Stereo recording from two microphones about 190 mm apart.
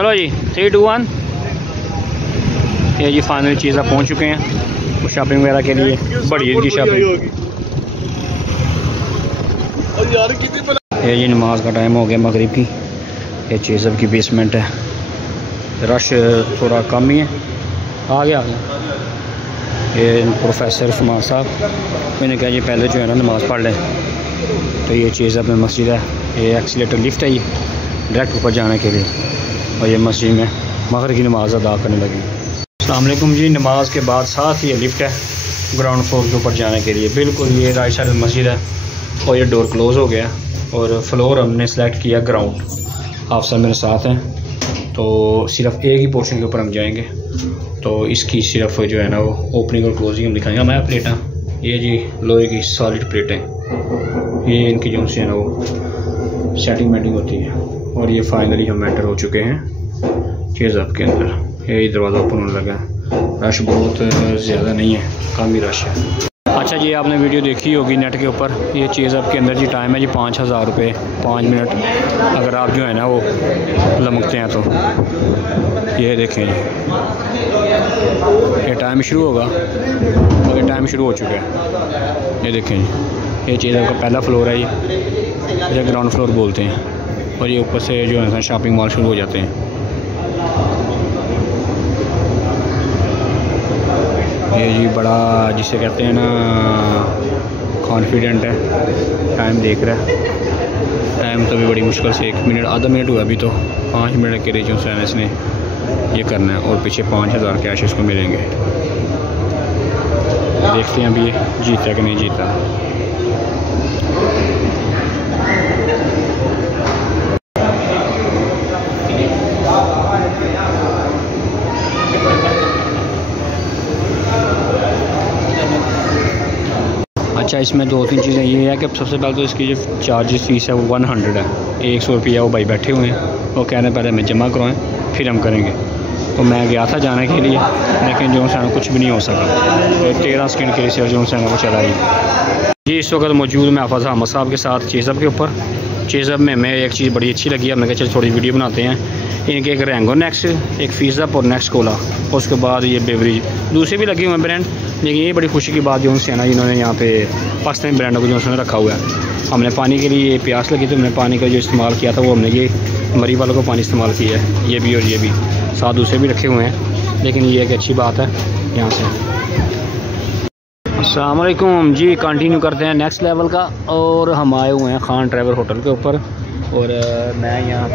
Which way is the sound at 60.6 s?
10° right (ahead or behind).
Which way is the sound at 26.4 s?
5° left (ahead or behind).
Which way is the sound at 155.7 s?
10° right (ahead or behind).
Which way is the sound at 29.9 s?
5° left (ahead or behind).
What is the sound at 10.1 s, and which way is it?
Speech, 30° right (ahead or behind).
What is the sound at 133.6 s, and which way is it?
Speech, 10° left (ahead or behind).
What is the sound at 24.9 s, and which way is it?
Speech, 20° left (ahead or behind).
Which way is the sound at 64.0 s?
Centre (ahead or behind).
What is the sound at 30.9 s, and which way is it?
Speech, 25° left (ahead or behind).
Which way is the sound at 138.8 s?
Centre (ahead or behind).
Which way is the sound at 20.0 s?
5° right (ahead or behind).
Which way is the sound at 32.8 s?
5° left (ahead or behind).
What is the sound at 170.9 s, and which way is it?
Speech, 5° left (ahead or behind).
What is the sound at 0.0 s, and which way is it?
Speech, 5° right (ahead or behind).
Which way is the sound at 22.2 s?
15° left (ahead or behind).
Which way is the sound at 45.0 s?
20° right (ahead or behind).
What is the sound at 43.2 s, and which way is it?
Speech, 30° right (ahead or behind).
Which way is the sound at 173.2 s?
20° left (ahead or behind).